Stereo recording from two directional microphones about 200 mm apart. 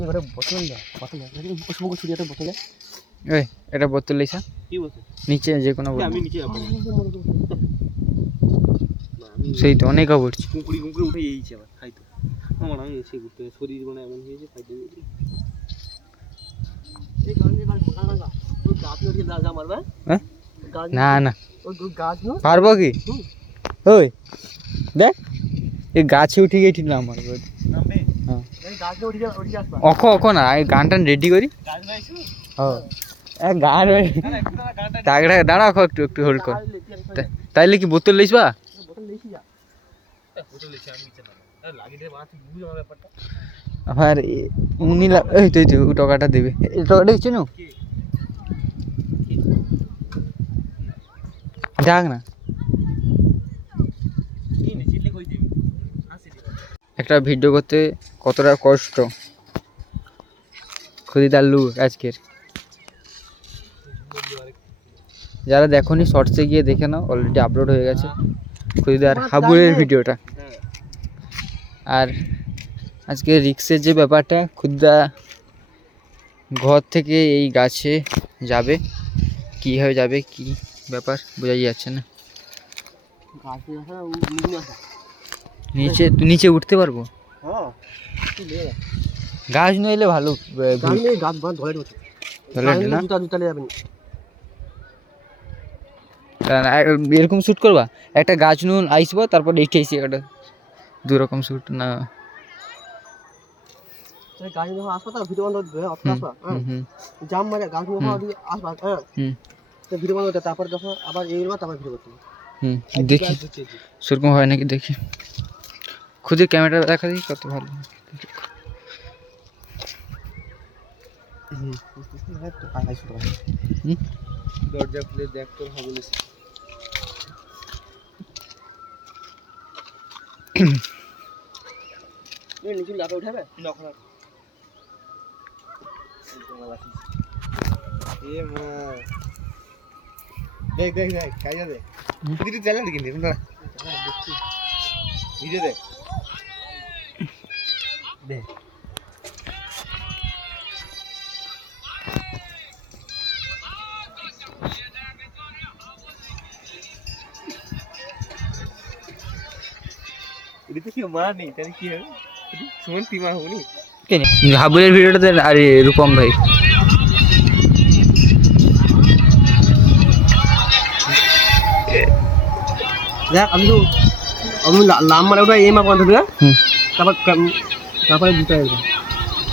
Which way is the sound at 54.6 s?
60° right (ahead or behind).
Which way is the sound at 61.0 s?
5° left (ahead or behind).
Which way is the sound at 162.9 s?
45° right (ahead or behind).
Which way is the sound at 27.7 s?
50° right (ahead or behind).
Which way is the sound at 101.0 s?
10° right (ahead or behind).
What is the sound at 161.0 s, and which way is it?
Speech, 10° right (ahead or behind).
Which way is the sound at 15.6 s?
25° right (ahead or behind).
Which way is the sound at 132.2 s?
50° right (ahead or behind).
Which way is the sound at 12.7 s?
35° right (ahead or behind).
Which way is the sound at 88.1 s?
45° right (ahead or behind).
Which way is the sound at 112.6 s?
45° right (ahead or behind).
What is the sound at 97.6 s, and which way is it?
Speech, 25° right (ahead or behind).